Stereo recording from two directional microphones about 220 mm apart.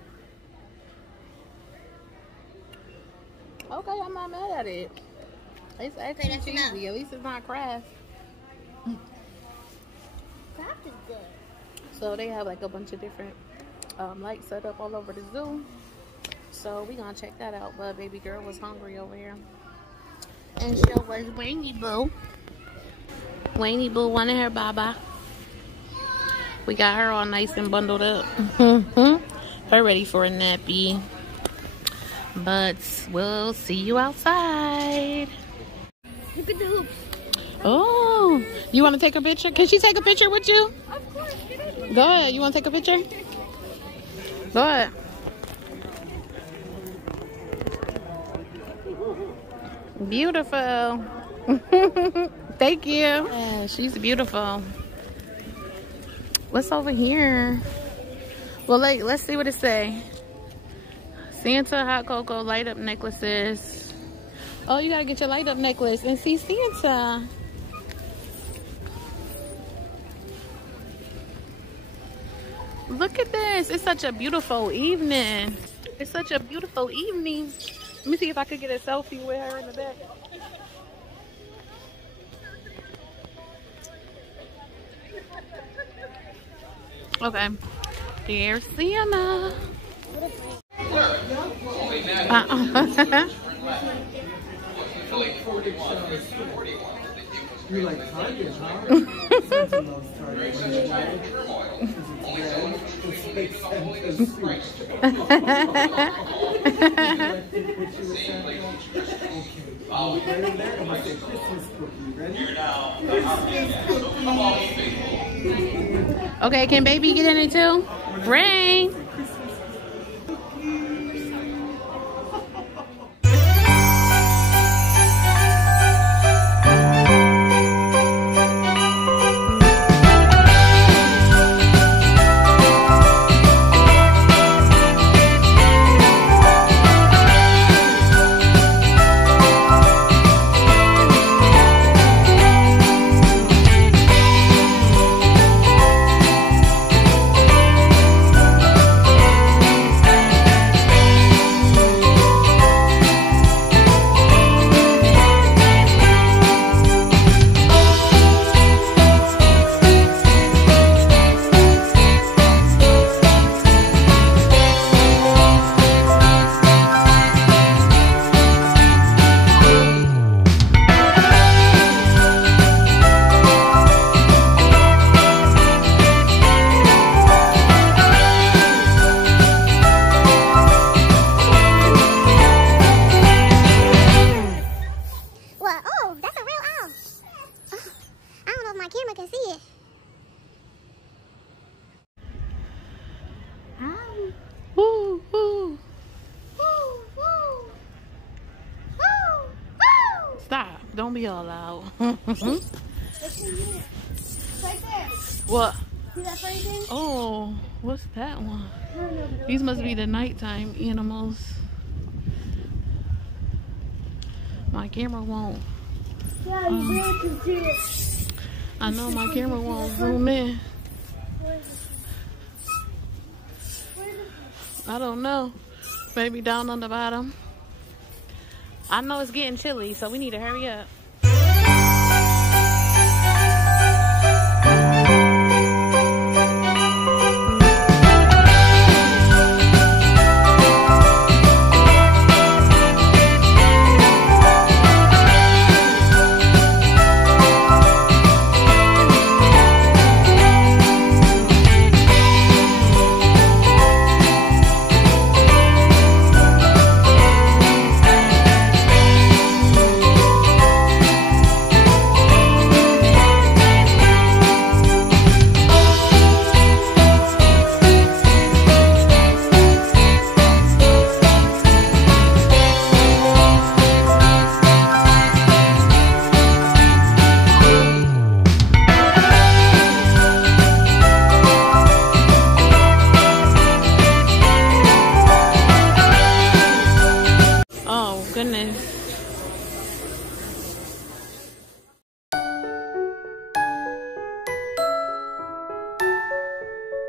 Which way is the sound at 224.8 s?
Centre (ahead or behind).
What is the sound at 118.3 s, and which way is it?
A woman's voice, 5° left (ahead or behind).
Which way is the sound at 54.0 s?
5° left (ahead or behind).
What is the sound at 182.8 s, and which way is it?
Jingle bell, centre (ahead or behind).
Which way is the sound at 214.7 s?
Centre (ahead or behind).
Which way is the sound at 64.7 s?
20° left (ahead or behind).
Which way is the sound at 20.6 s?
Centre (ahead or behind).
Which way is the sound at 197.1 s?
45° left (ahead or behind).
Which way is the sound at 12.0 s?
Centre (ahead or behind).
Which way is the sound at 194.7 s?
Centre (ahead or behind).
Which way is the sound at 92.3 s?
10° left (ahead or behind).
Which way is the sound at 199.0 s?
45° left (ahead or behind).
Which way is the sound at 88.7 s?
5° right (ahead or behind).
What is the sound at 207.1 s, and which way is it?
Speech, 5° left (ahead or behind).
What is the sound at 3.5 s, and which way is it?
Speech, centre (ahead or behind).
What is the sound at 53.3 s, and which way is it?
Speech, 20° left (ahead or behind).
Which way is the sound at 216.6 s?
5° left (ahead or behind).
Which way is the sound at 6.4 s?
Centre (ahead or behind).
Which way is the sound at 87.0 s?
Centre (ahead or behind).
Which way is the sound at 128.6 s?
Centre (ahead or behind).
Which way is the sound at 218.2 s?
5° left (ahead or behind).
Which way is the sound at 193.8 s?
45° left (ahead or behind).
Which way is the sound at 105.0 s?
10° left (ahead or behind).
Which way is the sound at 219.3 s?
Centre (ahead or behind).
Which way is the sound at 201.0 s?
5° right (ahead or behind).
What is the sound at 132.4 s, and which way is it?
Jingle bell, centre (ahead or behind).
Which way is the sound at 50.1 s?
Centre (ahead or behind).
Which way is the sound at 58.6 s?
15° left (ahead or behind).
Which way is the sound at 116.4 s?
10° left (ahead or behind).